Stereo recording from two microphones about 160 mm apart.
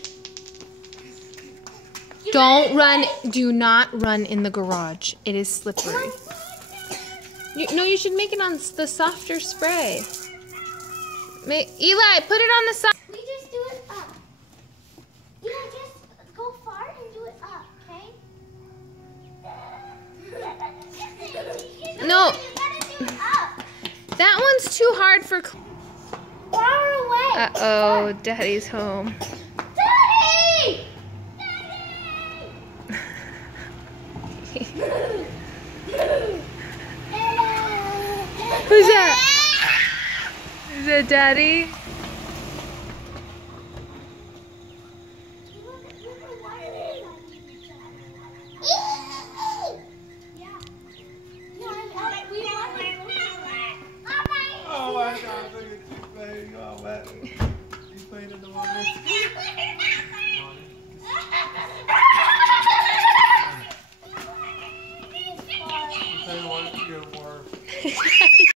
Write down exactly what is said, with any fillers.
Don't run. Do not run in the garage. It is slippery. You, no, you should make it on the softer spray. Make, Eli, put it on the soft. We just do it up. Eli, just go far and do it up, okay? No. You gotta do it up. That one's too hard for... Far away. Uh-oh, Daddy's home. Daddy! Who's that? Is that Daddy? Oh my God, look at you playing all wet. You playing in the water? I want to go more.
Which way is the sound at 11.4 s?
25° left (ahead or behind).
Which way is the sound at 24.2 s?
25° left (ahead or behind).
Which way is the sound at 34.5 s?
15° left (ahead or behind).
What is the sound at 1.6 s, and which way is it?
A woman's voice, 25° left (ahead or behind).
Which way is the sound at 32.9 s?
15° left (ahead or behind).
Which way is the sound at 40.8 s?
15° left (ahead or behind).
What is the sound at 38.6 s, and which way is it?
A child's voice, 25° left (ahead or behind).